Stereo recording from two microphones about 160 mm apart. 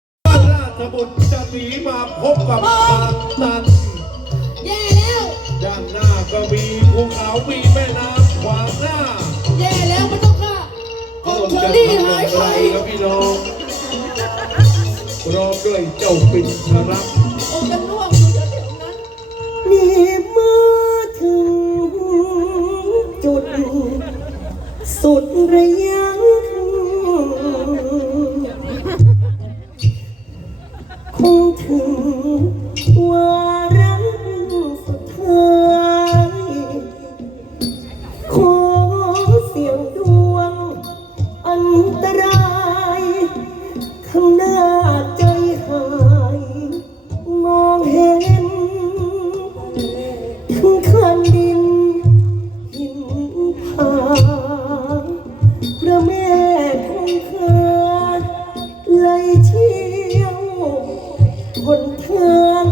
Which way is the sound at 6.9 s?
35° left (ahead or behind).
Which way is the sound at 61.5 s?
35° left (ahead or behind).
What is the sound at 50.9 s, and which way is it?
Music, 35° left (ahead or behind).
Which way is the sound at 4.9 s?
30° left (ahead or behind).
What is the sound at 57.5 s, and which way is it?
Singing, 60° left (ahead or behind).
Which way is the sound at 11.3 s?
35° left (ahead or behind).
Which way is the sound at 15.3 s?
40° left (ahead or behind).